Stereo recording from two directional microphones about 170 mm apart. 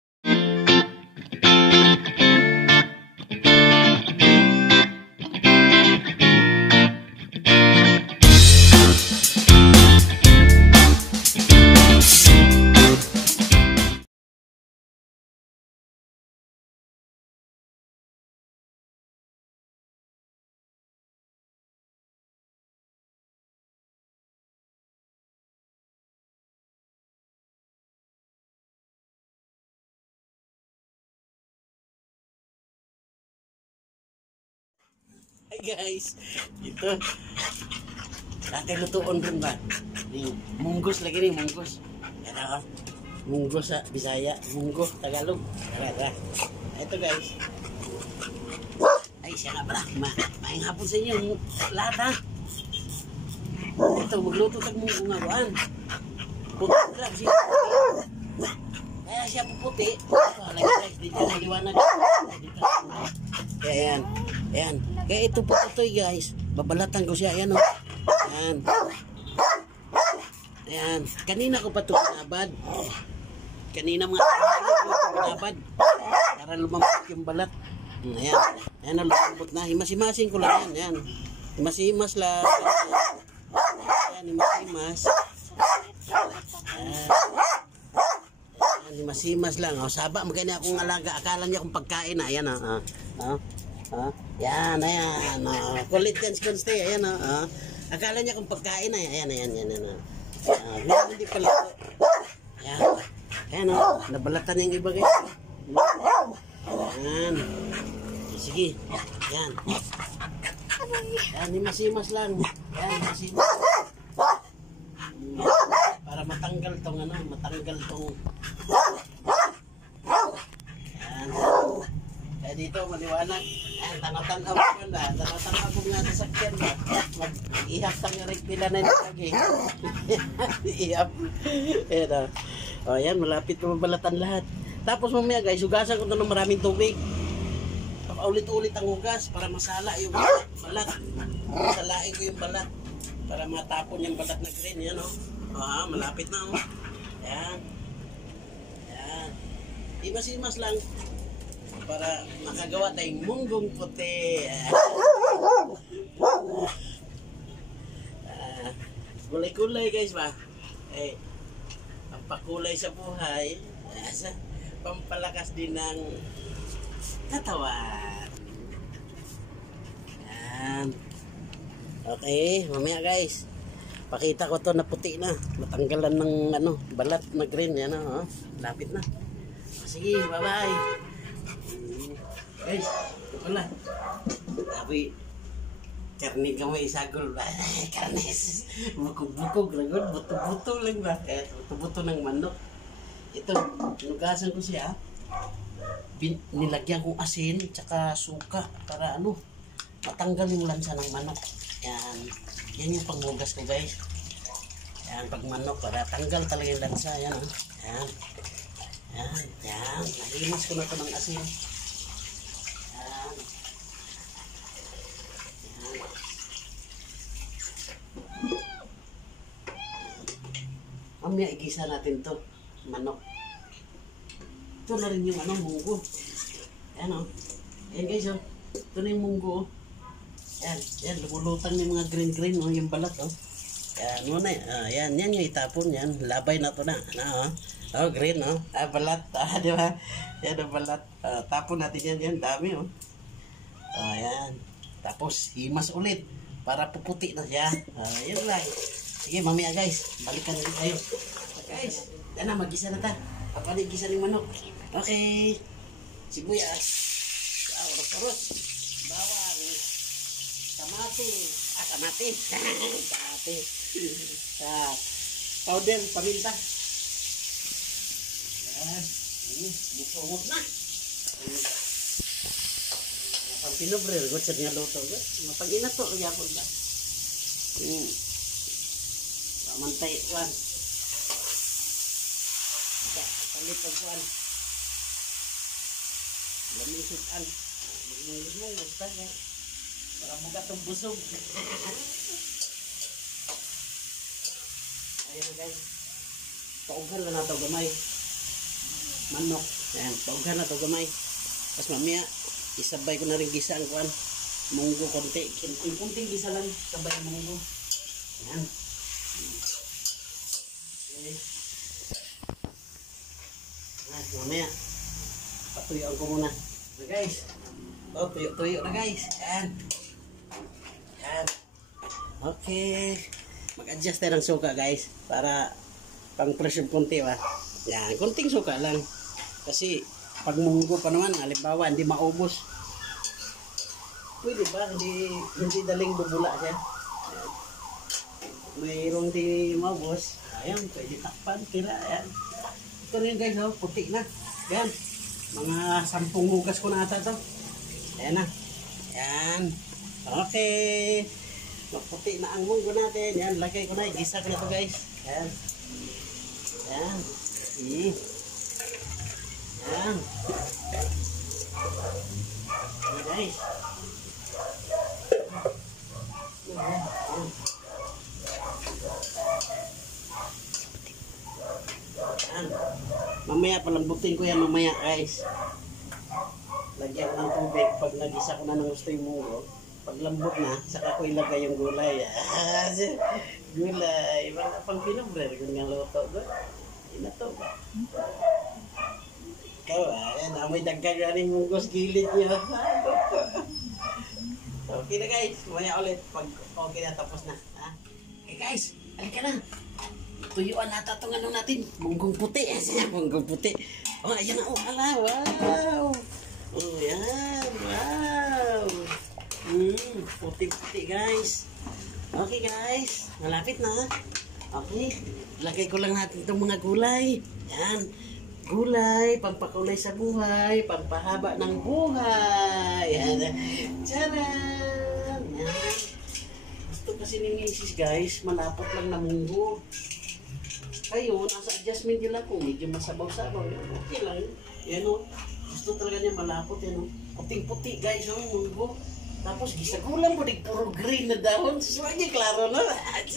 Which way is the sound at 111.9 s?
35° right (ahead or behind).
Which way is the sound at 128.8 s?
70° left (ahead or behind).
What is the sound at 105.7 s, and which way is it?
Dog, 5° right (ahead or behind).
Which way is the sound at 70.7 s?
30° right (ahead or behind).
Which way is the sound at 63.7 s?
50° right (ahead or behind).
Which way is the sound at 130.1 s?
15° right (ahead or behind).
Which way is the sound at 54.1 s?
30° right (ahead or behind).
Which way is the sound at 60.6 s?
5° left (ahead or behind).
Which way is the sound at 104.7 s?
5° right (ahead or behind).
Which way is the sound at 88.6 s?
20° right (ahead or behind).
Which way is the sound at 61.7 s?
5° left (ahead or behind).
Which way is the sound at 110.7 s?
30° left (ahead or behind).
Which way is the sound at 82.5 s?
10° right (ahead or behind).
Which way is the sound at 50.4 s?
15° right (ahead or behind).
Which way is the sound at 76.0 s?
15° right (ahead or behind).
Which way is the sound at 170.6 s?
Centre (ahead or behind).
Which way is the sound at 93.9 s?
5° left (ahead or behind).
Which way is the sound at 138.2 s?
5° right (ahead or behind).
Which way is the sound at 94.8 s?
25° left (ahead or behind).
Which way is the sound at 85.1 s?
5° right (ahead or behind).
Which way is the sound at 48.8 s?
5° left (ahead or behind).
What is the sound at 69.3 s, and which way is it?
Dog, 10° right (ahead or behind).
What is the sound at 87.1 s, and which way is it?
Dog, 15° right (ahead or behind).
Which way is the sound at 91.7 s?
Centre (ahead or behind).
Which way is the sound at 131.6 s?
10° left (ahead or behind).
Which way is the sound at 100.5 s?
15° right (ahead or behind).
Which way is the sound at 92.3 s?
15° left (ahead or behind).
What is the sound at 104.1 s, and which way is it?
Dog, 15° right (ahead or behind).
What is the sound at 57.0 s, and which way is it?
Dog, 10° right (ahead or behind).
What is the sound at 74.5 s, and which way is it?
Speech, centre (ahead or behind).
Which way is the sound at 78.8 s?
35° right (ahead or behind).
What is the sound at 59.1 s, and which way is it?
Speech, 25° right (ahead or behind).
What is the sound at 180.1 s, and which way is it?
Speech, centre (ahead or behind).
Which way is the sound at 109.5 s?
5° left (ahead or behind).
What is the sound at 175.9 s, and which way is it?
A man's voice, 15° left (ahead or behind).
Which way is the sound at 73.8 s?
10° right (ahead or behind).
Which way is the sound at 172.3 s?
30° left (ahead or behind).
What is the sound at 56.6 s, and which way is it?
Speech, 10° left (ahead or behind).